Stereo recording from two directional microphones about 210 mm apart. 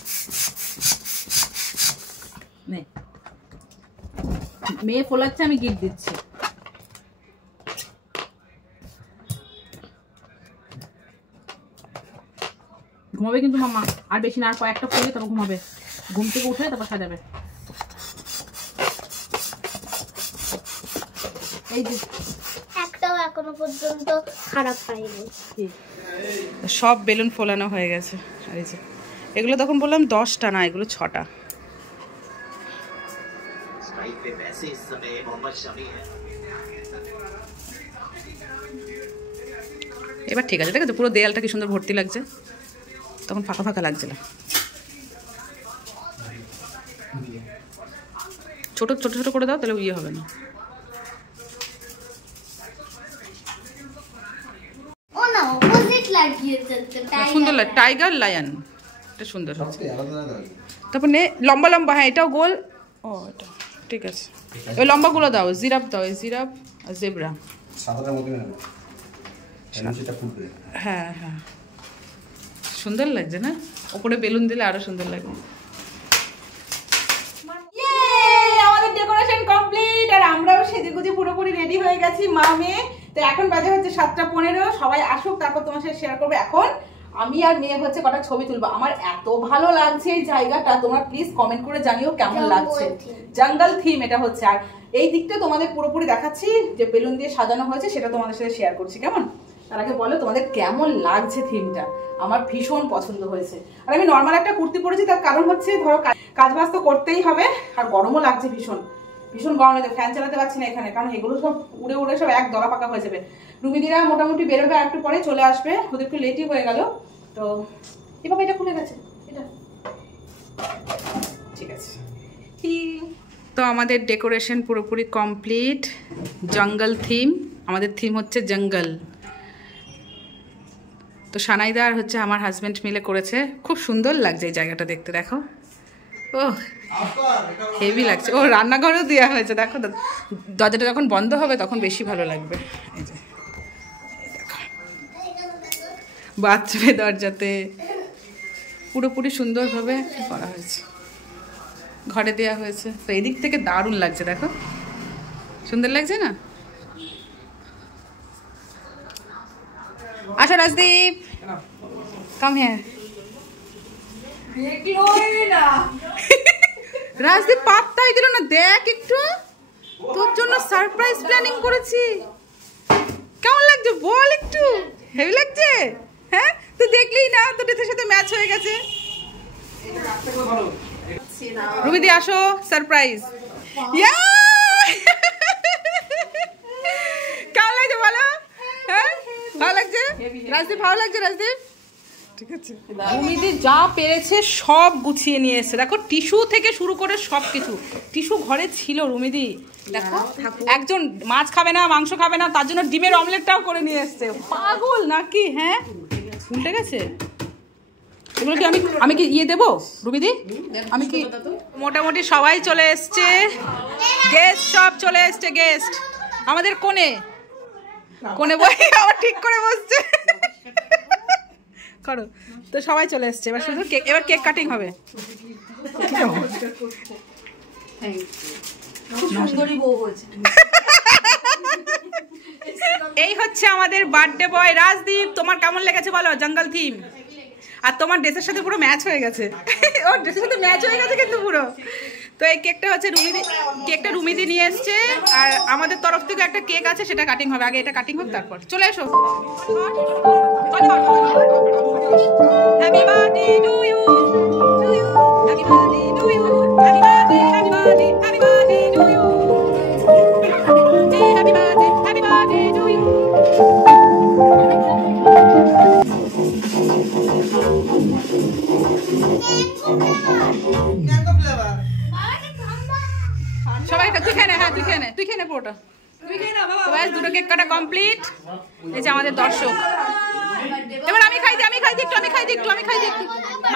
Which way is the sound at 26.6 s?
5° left (ahead or behind).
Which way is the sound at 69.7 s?
5° left (ahead or behind).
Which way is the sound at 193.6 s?
25° left (ahead or behind).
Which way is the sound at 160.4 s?
10° left (ahead or behind).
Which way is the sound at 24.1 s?
Centre (ahead or behind).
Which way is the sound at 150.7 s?
Centre (ahead or behind).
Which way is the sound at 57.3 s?
5° left (ahead or behind).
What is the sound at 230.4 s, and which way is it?
Laughter, 10° left (ahead or behind).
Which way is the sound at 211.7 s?
5° left (ahead or behind).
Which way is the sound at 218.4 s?
Centre (ahead or behind).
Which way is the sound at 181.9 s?
5° left (ahead or behind).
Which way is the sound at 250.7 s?
5° left (ahead or behind).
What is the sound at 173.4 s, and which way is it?
A woman's voice, 5° left (ahead or behind).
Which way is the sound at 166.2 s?
10° left (ahead or behind).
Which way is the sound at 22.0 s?
5° left (ahead or behind).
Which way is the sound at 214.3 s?
10° left (ahead or behind).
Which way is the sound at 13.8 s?
10° right (ahead or behind).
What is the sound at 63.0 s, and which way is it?
Speech, centre (ahead or behind).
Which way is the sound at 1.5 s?
Centre (ahead or behind).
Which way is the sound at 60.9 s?
5° left (ahead or behind).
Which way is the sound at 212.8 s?
5° left (ahead or behind).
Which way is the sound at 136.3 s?
Centre (ahead or behind).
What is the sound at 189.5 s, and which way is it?
A woman's voice, 5° left (ahead or behind).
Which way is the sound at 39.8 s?
5° left (ahead or behind).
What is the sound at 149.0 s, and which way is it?
A woman's voice, centre (ahead or behind).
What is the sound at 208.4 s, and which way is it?
A woman's voice, 5° left (ahead or behind).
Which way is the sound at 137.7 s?
Centre (ahead or behind).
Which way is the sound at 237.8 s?
10° left (ahead or behind).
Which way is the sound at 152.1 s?
Centre (ahead or behind).